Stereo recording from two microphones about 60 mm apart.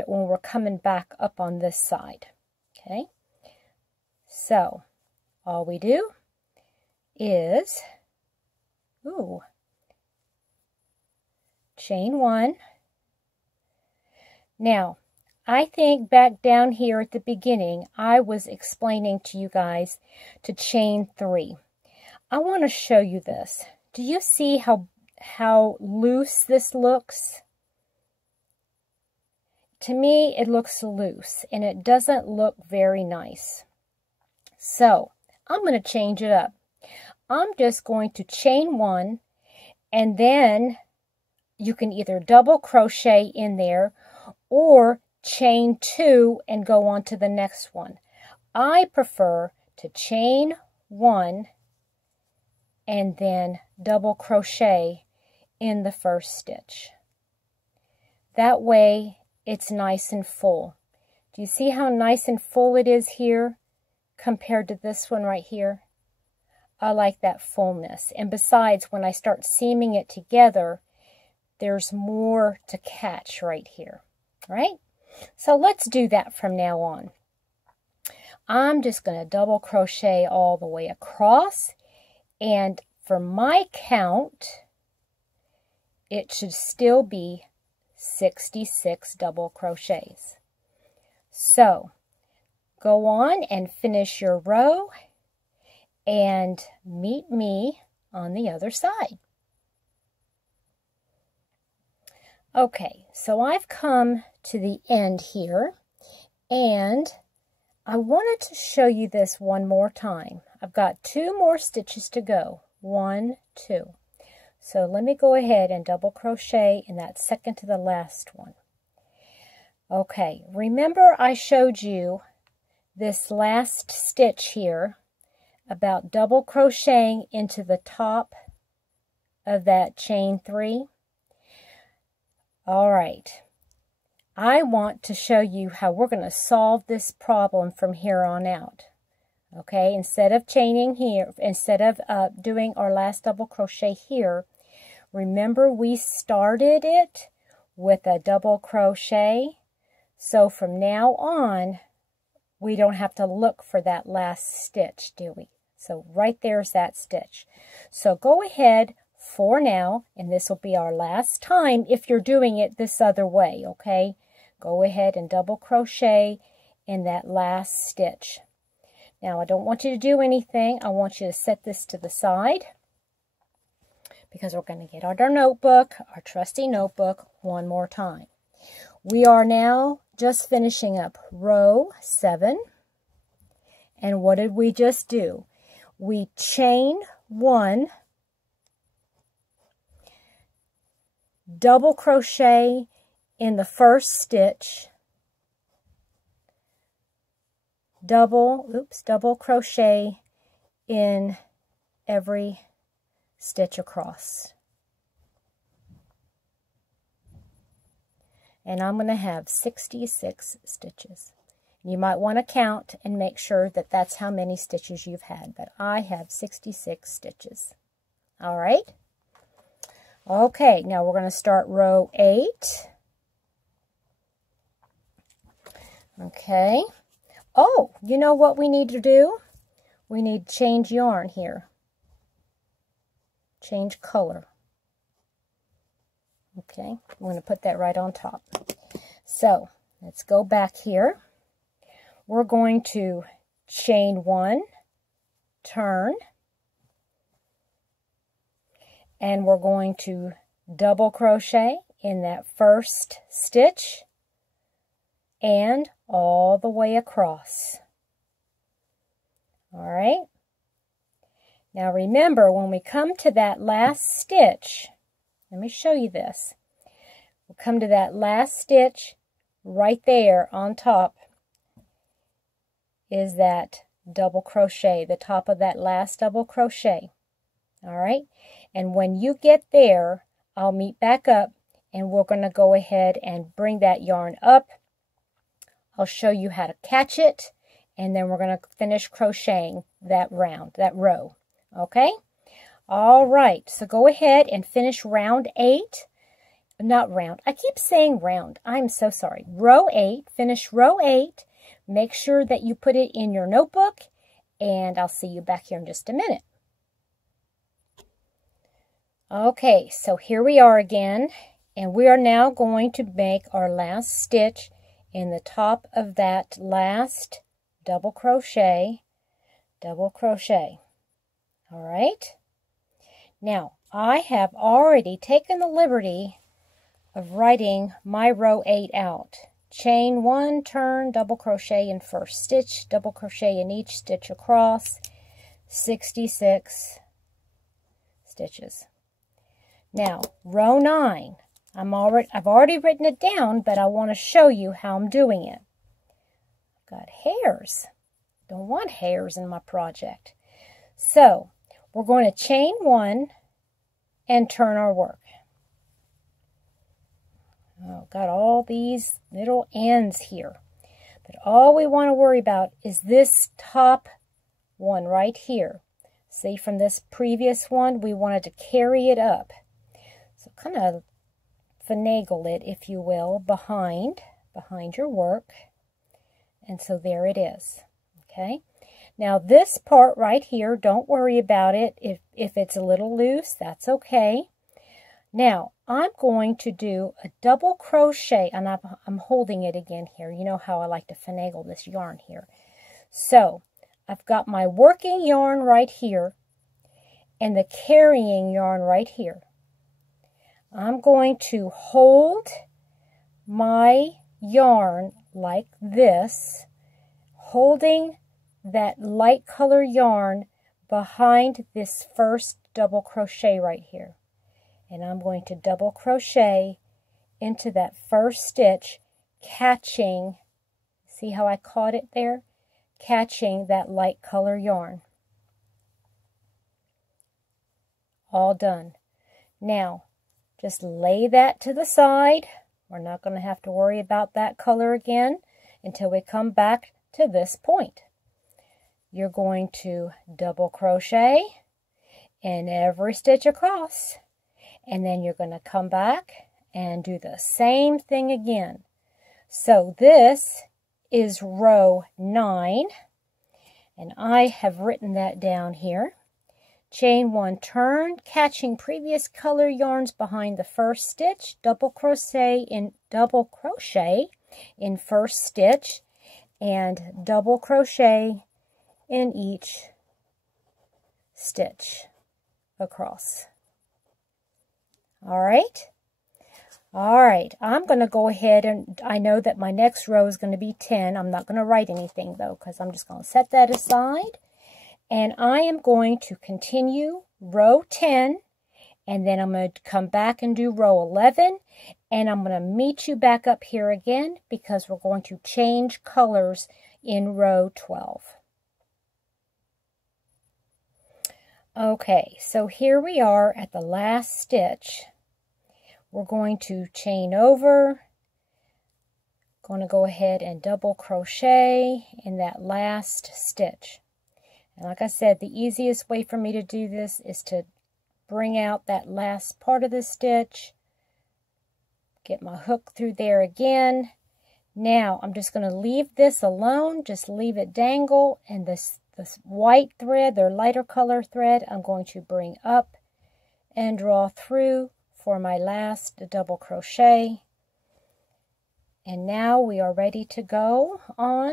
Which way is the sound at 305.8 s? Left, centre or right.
Centre.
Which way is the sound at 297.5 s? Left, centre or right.
Left.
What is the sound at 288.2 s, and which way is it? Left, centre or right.
A woman's voice, centre.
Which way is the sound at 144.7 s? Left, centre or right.
Left.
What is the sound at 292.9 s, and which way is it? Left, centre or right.
Speech, centre.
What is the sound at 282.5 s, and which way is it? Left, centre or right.
A woman's voice, left.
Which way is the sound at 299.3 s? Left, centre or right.
Centre.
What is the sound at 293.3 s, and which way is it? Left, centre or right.
A woman's voice, centre.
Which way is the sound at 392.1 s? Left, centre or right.
Left.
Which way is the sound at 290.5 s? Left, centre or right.
Centre.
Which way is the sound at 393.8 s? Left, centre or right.
Left.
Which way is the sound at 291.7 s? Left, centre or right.
Centre.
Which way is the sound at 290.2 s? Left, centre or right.
Centre.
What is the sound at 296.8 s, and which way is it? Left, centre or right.
A woman's voice, centre.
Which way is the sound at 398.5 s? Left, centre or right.
Centre.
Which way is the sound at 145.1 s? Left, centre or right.
Centre.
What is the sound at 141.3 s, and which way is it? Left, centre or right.
A woman's voice, left.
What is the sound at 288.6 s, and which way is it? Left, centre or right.
A woman's voice, left.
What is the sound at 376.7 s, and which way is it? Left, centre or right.
A woman's voice, left.